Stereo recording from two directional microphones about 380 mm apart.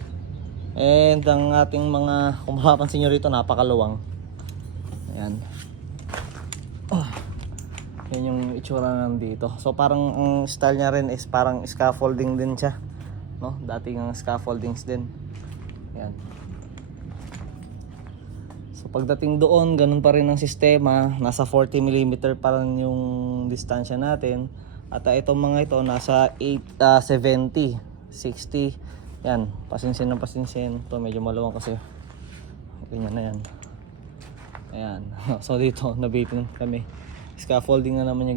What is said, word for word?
And ang ating mga, kung makapansin nyo rito, napakaluwang. Ayan. Oh. Yan yung itsura nandito. So parang ang style niya rin is parang scaffolding din siya, no? Dating ang scaffoldings din. Ayan. So pagdating doon, ganun pa rin ang sistema. Nasa forty millimeter pa rin yung distansya natin. At uh, itong mga ito nasa eight, uh, seventy, sixty. Yan, pasinsin na pasinsin. Ito medyo maluwang kasi. Ganyan na yan. Ayan. So dito nabitin kami. Scaffolding na naman yung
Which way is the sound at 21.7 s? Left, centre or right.
Right.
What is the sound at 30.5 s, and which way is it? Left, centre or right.
Speech, right.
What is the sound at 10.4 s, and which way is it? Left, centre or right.
Speech, centre.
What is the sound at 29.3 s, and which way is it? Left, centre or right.
A man's voice, right.